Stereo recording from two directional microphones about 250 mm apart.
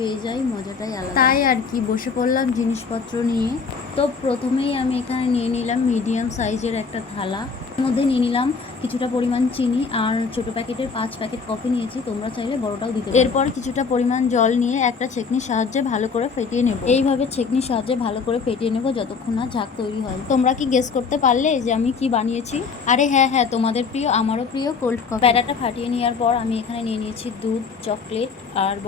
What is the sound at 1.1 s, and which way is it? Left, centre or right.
A woman's voice, left.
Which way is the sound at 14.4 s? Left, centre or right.
Left.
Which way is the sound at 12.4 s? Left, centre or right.
Left.